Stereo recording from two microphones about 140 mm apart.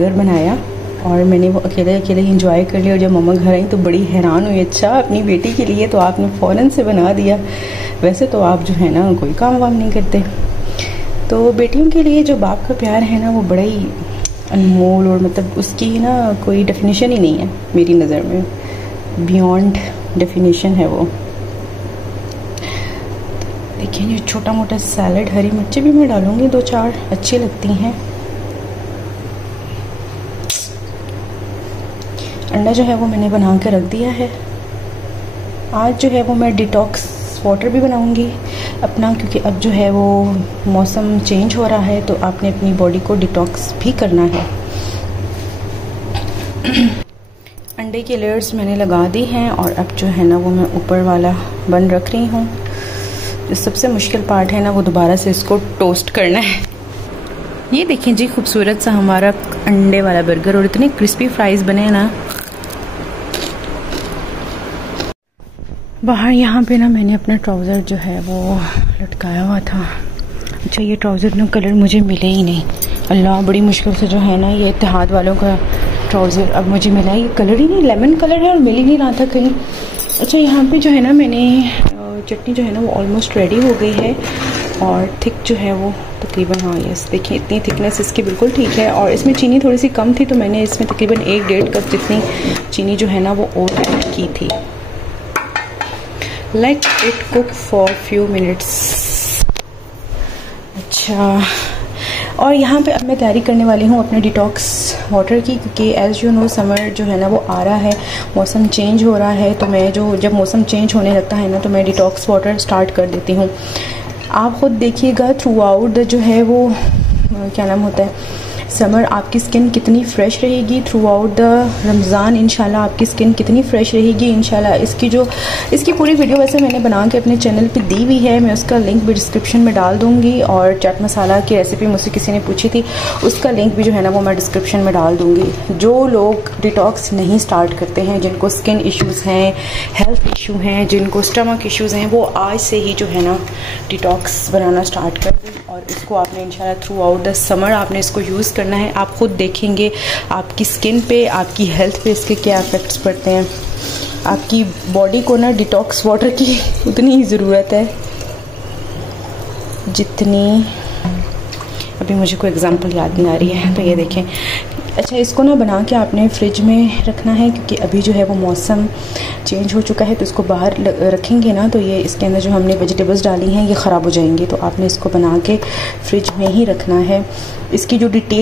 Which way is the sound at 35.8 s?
Centre (ahead or behind).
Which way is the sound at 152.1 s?
25° left (ahead or behind).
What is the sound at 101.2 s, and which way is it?
A woman's voice, centre (ahead or behind).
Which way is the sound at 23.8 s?
10° right (ahead or behind).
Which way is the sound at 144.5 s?
15° right (ahead or behind).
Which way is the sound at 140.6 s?
10° left (ahead or behind).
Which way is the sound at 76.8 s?
25° left (ahead or behind).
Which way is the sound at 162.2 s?
5° left (ahead or behind).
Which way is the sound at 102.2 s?
15° left (ahead or behind).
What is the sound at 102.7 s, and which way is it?
A woman's voice, 5° right (ahead or behind).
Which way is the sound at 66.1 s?
15° left (ahead or behind).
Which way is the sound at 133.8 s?
10° right (ahead or behind).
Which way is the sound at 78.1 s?
40° left (ahead or behind).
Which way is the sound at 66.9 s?
30° left (ahead or behind).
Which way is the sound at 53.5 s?
15° left (ahead or behind).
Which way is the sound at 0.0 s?
10° right (ahead or behind).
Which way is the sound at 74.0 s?
40° left (ahead or behind).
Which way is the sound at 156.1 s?
25° left (ahead or behind).